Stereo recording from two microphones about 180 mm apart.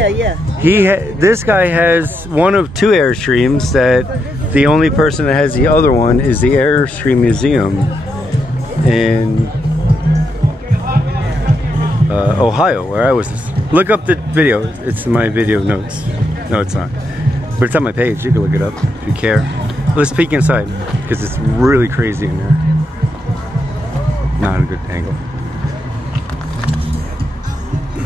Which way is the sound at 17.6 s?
10° right (ahead or behind).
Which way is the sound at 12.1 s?
5° right (ahead or behind).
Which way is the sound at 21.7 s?
15° right (ahead or behind).